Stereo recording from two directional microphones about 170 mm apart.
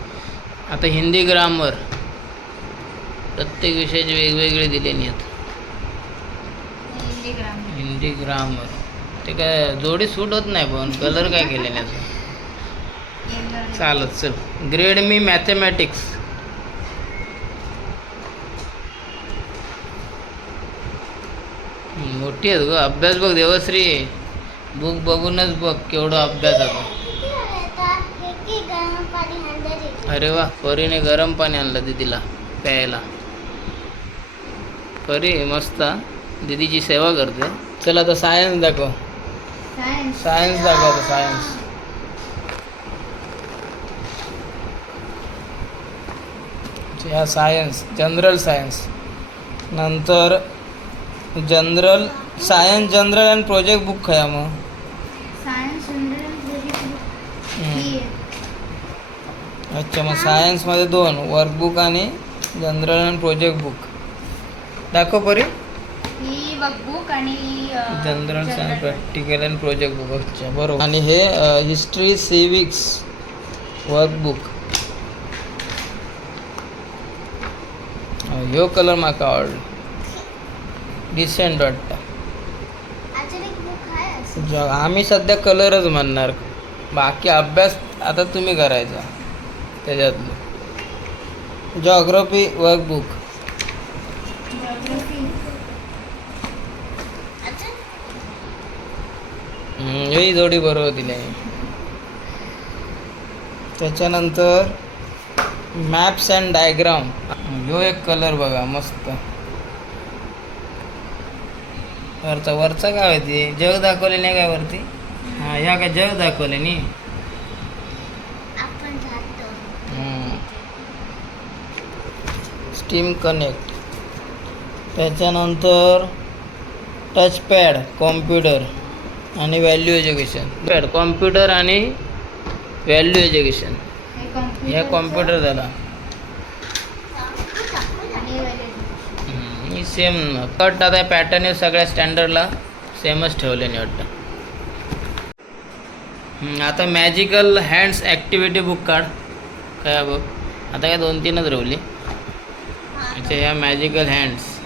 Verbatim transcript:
आता हिंदी ग्रामर प्रत्येक विषयाचे वेगवेगळे दिलेले आहेत. हिंदी ग्रामर हिंदी ग्रामर ते काय जोडी सूट होत नाही, पण कलर काय केलेले असं चालत. चल ग्रेड मी मॅथमॅटिक्स. मोठी आहेत ग. अभ्यास बघ देवश्री, बुक बघूनच बघ केवढा अभ्यास आहे. अरे वा, परीने गरम पाणी आणलं दीदीला प्यायला. परी मस्त दीदीची सेवा करते. चल आता सायन्स दाखव. सायन्स दाखव आता सायन्स. ह्या सायन्स जनरल सायन्स. नंतर general science general and project book खया मग science general and project book. अच्छा, मग सायन्समध्ये दोन वर्कबुक आणि जनरल अँड प्रोजेक्ट बुक दाखव परी. ही वर्कबुक आणि general science practical and project book. अच्छा बरोबर. आणि हे हिस्ट्री सिविक्स वर्कबुक. ह्यो कलर म्हाका आवडलो, डिसेंट वाटतं. आम्ही सध्या कलरच म्हणणार, बाकी अभ्यास आता तुम्ही करायचा त्याच्यातलं. Geography workbook. ही जोडी बरोबर दिली आहे. त्याच्यानंतर मॅप्स अँड डायग्राम. ह्यो एक कलर बघा मस्त. वरचा वरचा काय होती, जग दाखवले नाही काय वरती. हां, ह्या काय जग दाखवले नाही. Steam connect. त्याच्यानंतर टचपॅड कॉम्प्युटर आणि व्हॅल्यू एज्युकेशन. पॅड कॉम्प्युटर आणि व्हॅल्यू एज्युकेशन. ह्या कॉम्प्युटर झाला सेम. कट आता पॅटर्न सगळ्या स्टँडर्डला सेमच ठेवले नाही वाटतं. आता मॅजिकल हँड्स ॲक्टिव्हिटी बुक काढ. काय बघ आता काय दोन तीनच राहिली. अच्छा, ह्या मॅजिकल हँड्स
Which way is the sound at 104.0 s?
30° left (ahead or behind).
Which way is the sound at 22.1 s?
5° left (ahead or behind).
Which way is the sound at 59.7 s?
25° left (ahead or behind).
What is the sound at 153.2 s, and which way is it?
A man's voice, 5° right (ahead or behind).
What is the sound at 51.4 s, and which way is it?
Speech, 25° left (ahead or behind).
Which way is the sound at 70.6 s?
30° left (ahead or behind).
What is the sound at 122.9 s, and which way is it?
Speech, 30° left (ahead or behind).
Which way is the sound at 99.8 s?
30° left (ahead or behind).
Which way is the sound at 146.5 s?
10° right (ahead or behind).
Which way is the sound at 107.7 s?
10° left (ahead or behind).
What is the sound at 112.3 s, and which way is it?
A man's voice, 25° left (ahead or behind).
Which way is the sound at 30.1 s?
10° left (ahead or behind).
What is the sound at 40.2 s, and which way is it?
Speech, 20° left (ahead or behind).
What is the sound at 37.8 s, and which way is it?
Speech, 30° left (ahead or behind).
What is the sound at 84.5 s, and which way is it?
A man's voice, 25° left (ahead or behind).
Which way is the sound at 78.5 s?
25° left (ahead or behind).